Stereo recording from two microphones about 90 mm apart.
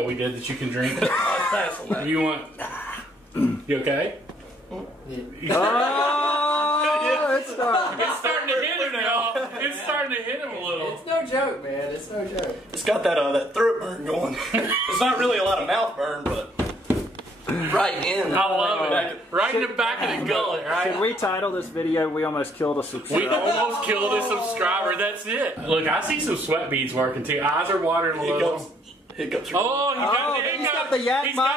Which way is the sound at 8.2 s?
30° right (ahead or behind).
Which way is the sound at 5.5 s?
20° left (ahead or behind).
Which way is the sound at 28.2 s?
Centre (ahead or behind).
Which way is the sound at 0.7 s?
5° left (ahead or behind).